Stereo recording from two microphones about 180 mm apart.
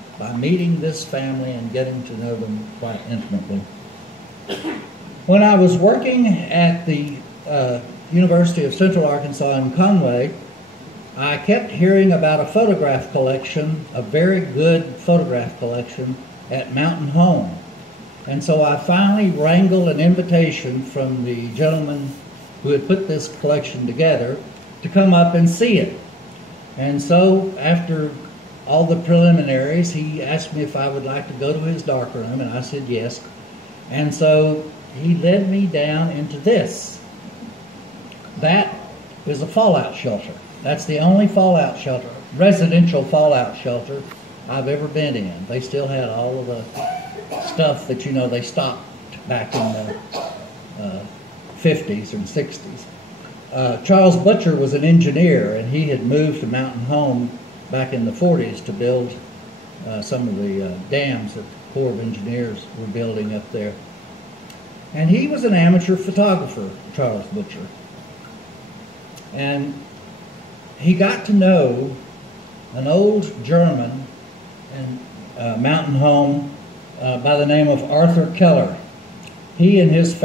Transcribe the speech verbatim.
by meeting this family and getting to know them quite intimately. When I was working at the uh, University of Central Arkansas in Conway, I kept hearing about a photograph collection, a very good photograph collection at Mountain Home. And so I finally wrangled an invitation from the gentleman who had put this collection together to come up and see it. And so after all the preliminaries, he asked me if I would like to go to his darkroom, and I said yes. And so he led me down into this. That is a fallout shelter. That's the only fallout shelter, residential fallout shelter I've ever been in. They still had all of the stuff that, you know, they stopped back in the uh, fifties and sixties. Uh, Charles Butcher was an engineer, and he had moved to Mountain Home back in the forties to build uh, some of the uh, dams that the Corps of Engineers were building up there. And he was an amateur photographer, Charles Butcher. And he got to know an old German in uh, Mountain Home uh, by the name of Arthur Keller. He and his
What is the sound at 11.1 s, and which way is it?
A man's voice, 50° left (ahead or behind).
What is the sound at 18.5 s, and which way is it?
A man's voice, 45° left (ahead or behind).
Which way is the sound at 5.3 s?
50° left (ahead or behind).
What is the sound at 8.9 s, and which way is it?
A man's voice, 50° left (ahead or behind).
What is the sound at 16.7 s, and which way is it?
A man's voice, 50° left (ahead or behind).